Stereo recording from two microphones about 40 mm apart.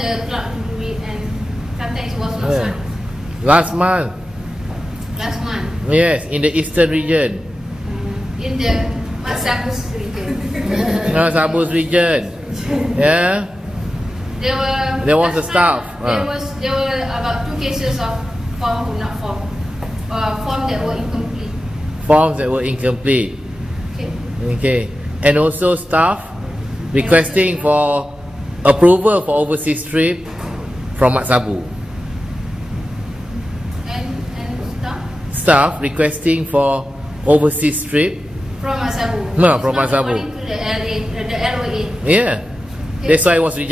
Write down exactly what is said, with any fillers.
The club to do it, and sometimes it was last yeah. month. Last month. Last month. Yes, in the eastern region. Um, in the Masabus region. Masabus region. Yeah. There were. There was a staff. There uh. was. There were about two cases of form who not form, uh, form that were incomplete. Forms that were incomplete. Okay. Okay. And also staff requesting for approval for overseas trip from Mat Sabu. And and staff? Staff requesting for overseas trip from Mat Sabu. No, from Mat Sabu. The, uh, the, the L O A. Yeah. Okay. That's why it was rejected.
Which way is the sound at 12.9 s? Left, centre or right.
Right.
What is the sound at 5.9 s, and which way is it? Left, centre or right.
A man's voice, right.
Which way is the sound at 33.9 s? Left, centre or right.
Centre.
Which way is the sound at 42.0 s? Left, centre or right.
Right.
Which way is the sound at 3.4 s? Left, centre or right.
Right.